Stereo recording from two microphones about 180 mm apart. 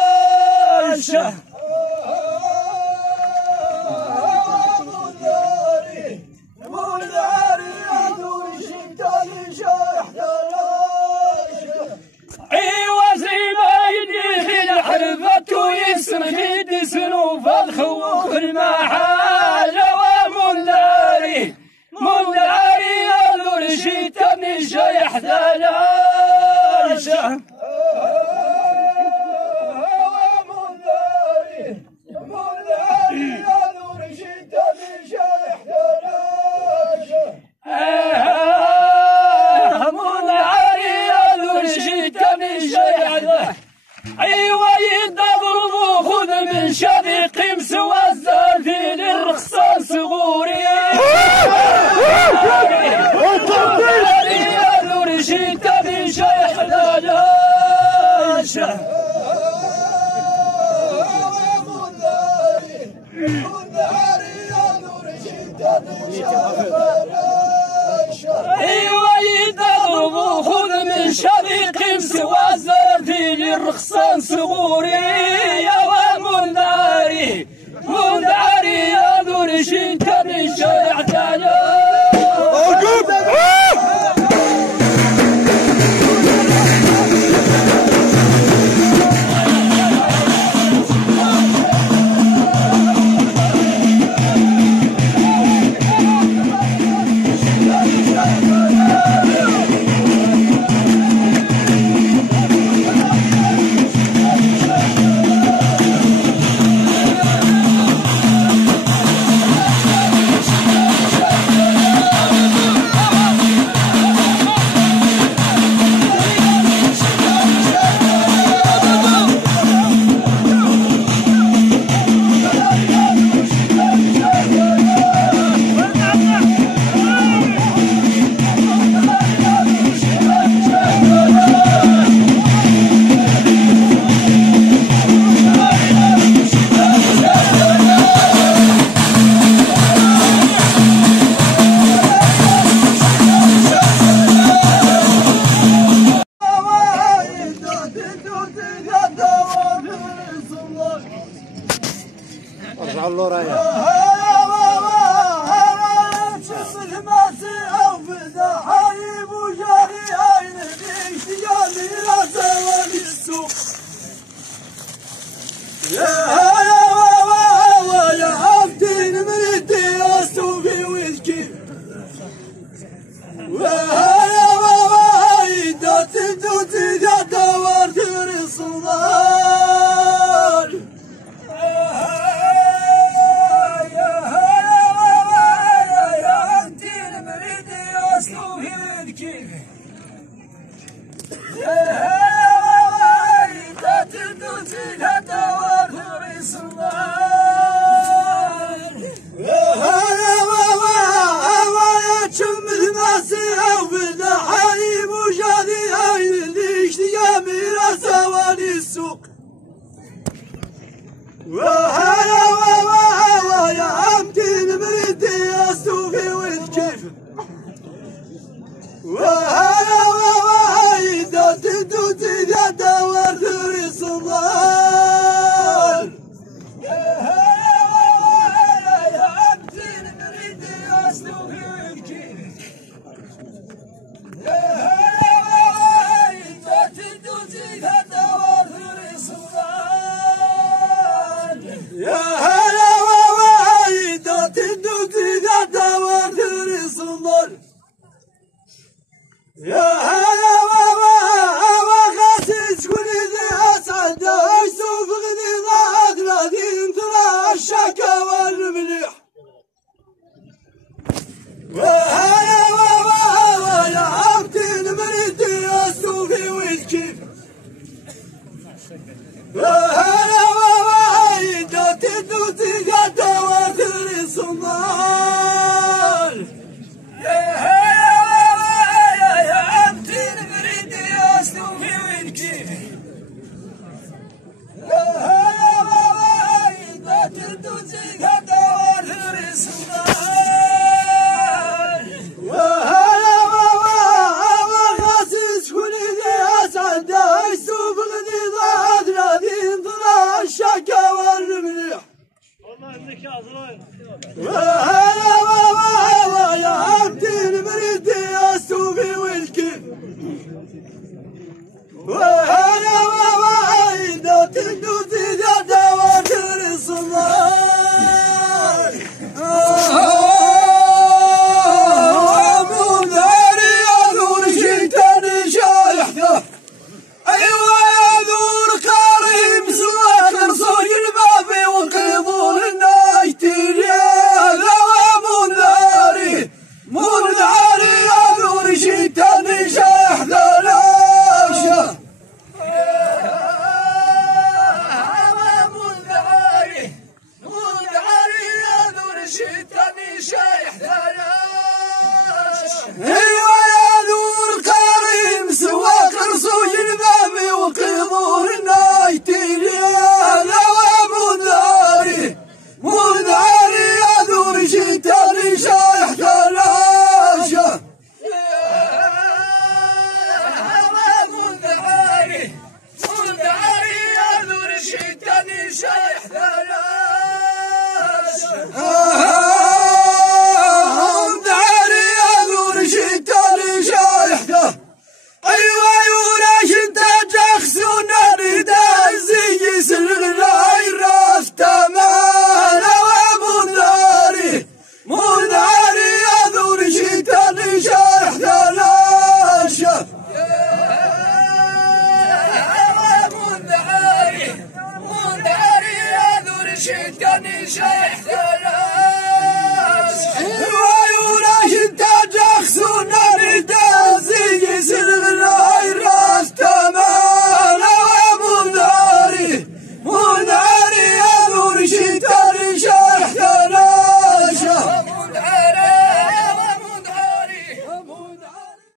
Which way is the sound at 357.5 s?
5° left (ahead or behind).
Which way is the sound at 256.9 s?
20° left (ahead or behind).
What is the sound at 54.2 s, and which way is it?
Crowd, 20° left (ahead or behind).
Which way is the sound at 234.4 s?
55° left (ahead or behind).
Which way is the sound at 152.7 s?
35° right (ahead or behind).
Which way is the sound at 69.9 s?
15° left (ahead or behind).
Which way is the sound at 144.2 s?
20° right (ahead or behind).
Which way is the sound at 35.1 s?
40° right (ahead or behind).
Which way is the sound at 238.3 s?
30° left (ahead or behind).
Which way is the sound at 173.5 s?
30° left (ahead or behind).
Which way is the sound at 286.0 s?
30° left (ahead or behind).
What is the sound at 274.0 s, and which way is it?
Music, 25° left (ahead or behind).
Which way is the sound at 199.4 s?
45° right (ahead or behind).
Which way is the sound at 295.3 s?
30° left (ahead or behind).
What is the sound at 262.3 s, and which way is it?
Music, 40° left (ahead or behind).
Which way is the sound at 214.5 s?
15° left (ahead or behind).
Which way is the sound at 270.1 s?
30° left (ahead or behind).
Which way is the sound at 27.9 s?
35° right (ahead or behind).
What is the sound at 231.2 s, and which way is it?
Music, 70° left (ahead or behind).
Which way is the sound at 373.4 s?
90° left.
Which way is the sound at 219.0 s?
15° left (ahead or behind).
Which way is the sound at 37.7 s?
10° left (ahead or behind).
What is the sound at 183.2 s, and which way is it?
Music, 20° left (ahead or behind).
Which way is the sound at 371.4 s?
45° left (ahead or behind).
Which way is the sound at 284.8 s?
30° left (ahead or behind).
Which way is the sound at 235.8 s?
30° left (ahead or behind).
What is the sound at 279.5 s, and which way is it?
Male singing, 30° left (ahead or behind).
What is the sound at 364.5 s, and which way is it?
Music, 20° left (ahead or behind).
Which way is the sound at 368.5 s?
55° left (ahead or behind).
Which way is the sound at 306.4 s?
20° left (ahead or behind).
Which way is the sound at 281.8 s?
40° left (ahead or behind).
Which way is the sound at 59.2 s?
40° right (ahead or behind).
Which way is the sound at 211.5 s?
10° left (ahead or behind).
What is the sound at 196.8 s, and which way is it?
Singing, centre (ahead or behind).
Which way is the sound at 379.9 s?
15° left (ahead or behind).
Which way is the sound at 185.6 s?
15° left (ahead or behind).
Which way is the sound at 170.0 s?
30° left (ahead or behind).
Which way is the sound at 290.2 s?
35° left (ahead or behind).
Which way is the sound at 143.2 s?
10° right (ahead or behind).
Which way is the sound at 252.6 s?
15° left (ahead or behind).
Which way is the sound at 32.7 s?
45° right (ahead or behind).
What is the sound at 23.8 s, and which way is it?
Battle cry, 15° left (ahead or behind).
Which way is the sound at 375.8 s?
75° left (ahead or behind).